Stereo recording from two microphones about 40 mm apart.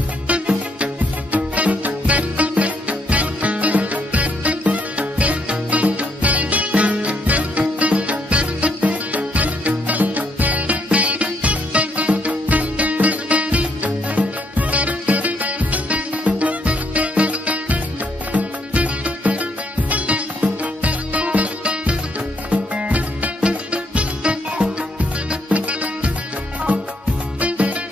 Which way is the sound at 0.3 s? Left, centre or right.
Right.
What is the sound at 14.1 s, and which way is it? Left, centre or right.
Music, right.